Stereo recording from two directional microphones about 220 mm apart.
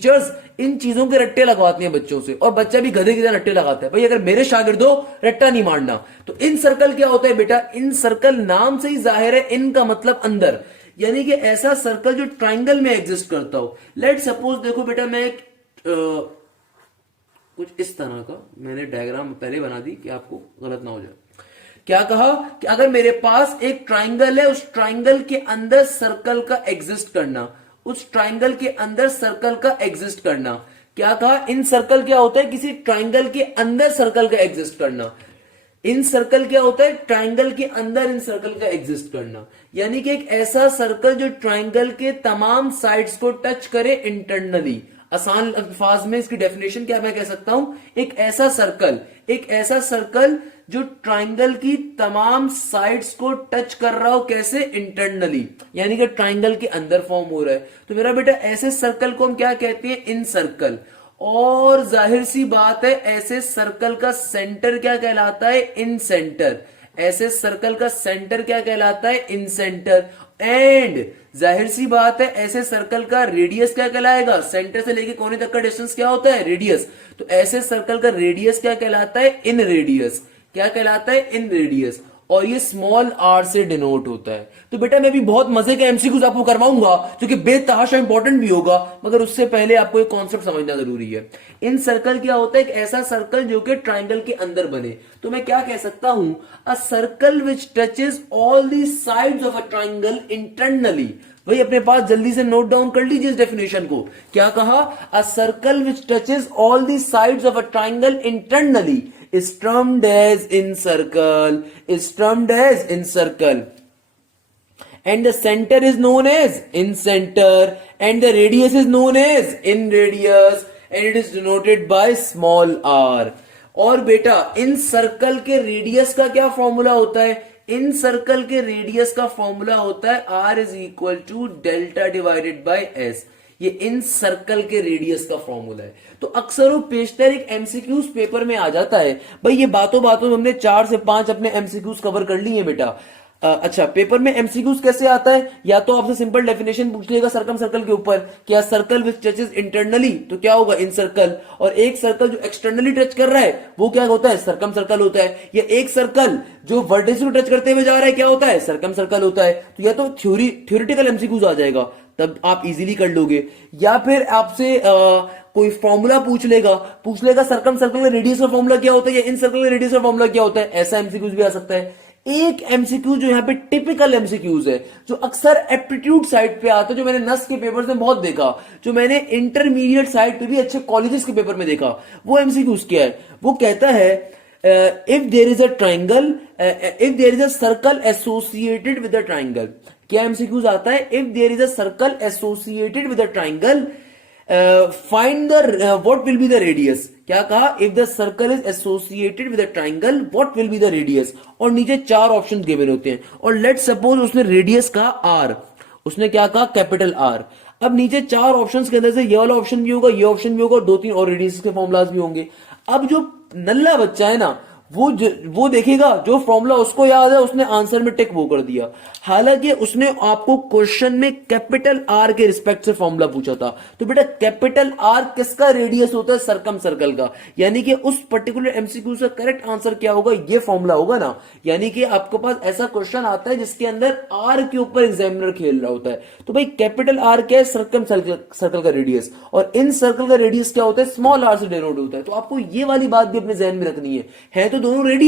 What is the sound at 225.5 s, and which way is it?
Speech, 15° right (ahead or behind).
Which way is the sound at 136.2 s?
45° right (ahead or behind).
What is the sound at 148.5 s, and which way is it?
Speech, 25° right (ahead or behind).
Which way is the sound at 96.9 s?
45° right (ahead or behind).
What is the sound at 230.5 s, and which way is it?
Speech, 15° right (ahead or behind).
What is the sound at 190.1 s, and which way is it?
Speech, 25° right (ahead or behind).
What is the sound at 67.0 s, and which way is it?
Speech, 45° right (ahead or behind).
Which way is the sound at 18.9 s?
40° right (ahead or behind).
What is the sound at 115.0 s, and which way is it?
A woman's voice, 30° right (ahead or behind).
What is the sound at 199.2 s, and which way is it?
Speech, 40° right (ahead or behind).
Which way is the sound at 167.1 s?
15° right (ahead or behind).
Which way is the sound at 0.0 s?
45° right (ahead or behind).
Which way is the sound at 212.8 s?
35° right (ahead or behind).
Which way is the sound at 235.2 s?
25° right (ahead or behind).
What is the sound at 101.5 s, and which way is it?
A man's voice, 40° right (ahead or behind).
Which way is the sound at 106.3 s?
15° right (ahead or behind).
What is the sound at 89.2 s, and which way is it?
A man's voice, 35° right (ahead or behind).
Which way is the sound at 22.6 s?
45° right (ahead or behind).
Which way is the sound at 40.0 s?
40° right (ahead or behind).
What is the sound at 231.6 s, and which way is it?
A man's voice, 30° right (ahead or behind).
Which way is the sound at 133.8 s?
45° right (ahead or behind).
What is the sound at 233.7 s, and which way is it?
Speech, 30° right (ahead or behind).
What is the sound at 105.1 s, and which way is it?
A man's voice, 35° right (ahead or behind).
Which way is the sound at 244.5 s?
35° right (ahead or behind).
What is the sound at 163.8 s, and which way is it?
A man's voice, 15° right (ahead or behind).